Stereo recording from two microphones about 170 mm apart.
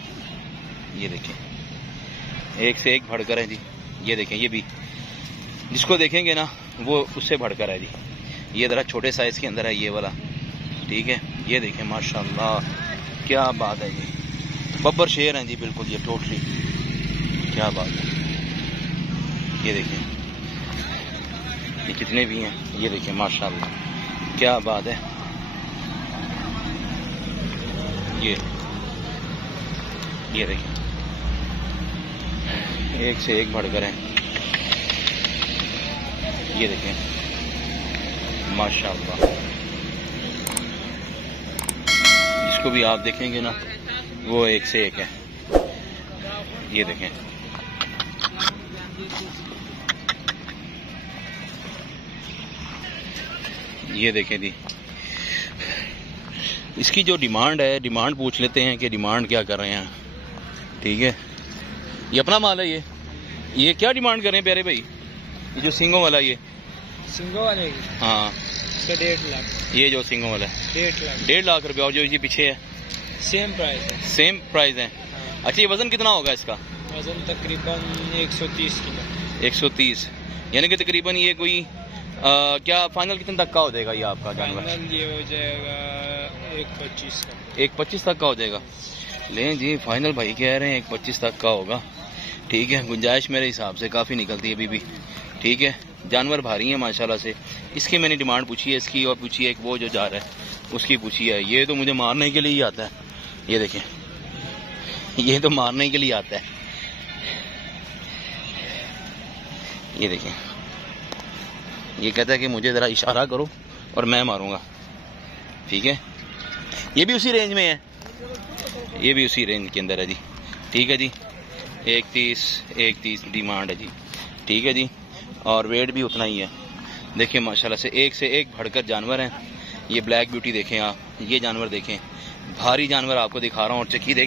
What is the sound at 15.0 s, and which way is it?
Speech, centre (ahead or behind).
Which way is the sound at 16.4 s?
90° left.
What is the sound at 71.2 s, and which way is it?
A man's voice, 10° left (ahead or behind).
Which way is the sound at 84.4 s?
50° left (ahead or behind).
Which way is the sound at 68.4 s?
90° left.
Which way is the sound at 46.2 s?
10° left (ahead or behind).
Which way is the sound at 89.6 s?
10° left (ahead or behind).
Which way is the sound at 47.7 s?
10° left (ahead or behind).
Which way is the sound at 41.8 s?
Centre (ahead or behind).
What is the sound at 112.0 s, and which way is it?
Speech, centre (ahead or behind).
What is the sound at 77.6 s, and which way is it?
Speech, 45° left (ahead or behind).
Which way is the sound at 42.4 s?
10° left (ahead or behind).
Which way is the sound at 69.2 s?
90° left.